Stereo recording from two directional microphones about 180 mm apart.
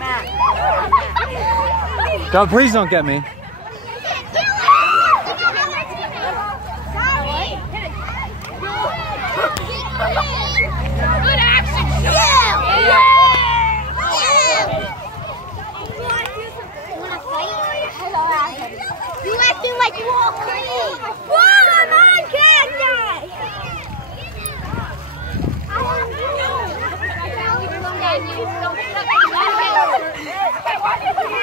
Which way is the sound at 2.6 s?
35° right (ahead or behind).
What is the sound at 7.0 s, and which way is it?
Children playing, 20° left (ahead or behind).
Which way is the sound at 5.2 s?
15° right (ahead or behind).